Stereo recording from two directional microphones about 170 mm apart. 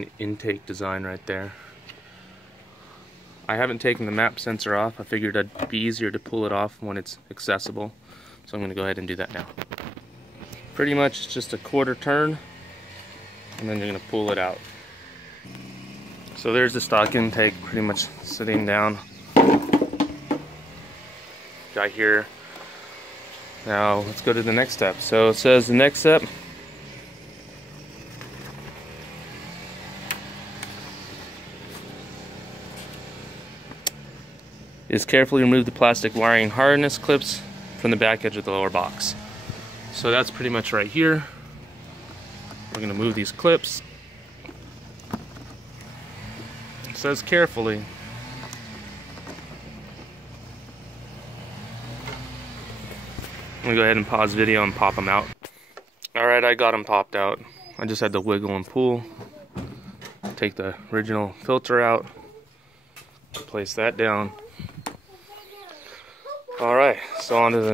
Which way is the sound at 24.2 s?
15° left (ahead or behind).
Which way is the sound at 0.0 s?
10° left (ahead or behind).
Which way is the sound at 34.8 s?
10° left (ahead or behind).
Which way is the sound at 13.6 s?
Centre (ahead or behind).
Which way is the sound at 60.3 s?
10° right (ahead or behind).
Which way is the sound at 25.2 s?
Centre (ahead or behind).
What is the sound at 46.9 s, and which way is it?
Speech, 5° right (ahead or behind).